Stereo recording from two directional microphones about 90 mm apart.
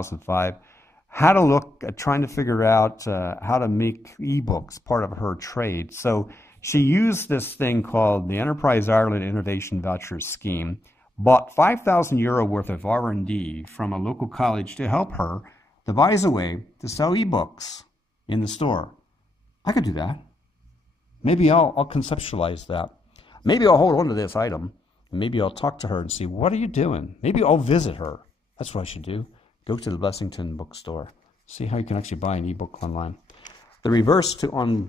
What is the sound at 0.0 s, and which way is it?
A man's voice, 30° left (ahead or behind).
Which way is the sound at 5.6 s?
30° left (ahead or behind).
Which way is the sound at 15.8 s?
40° left (ahead or behind).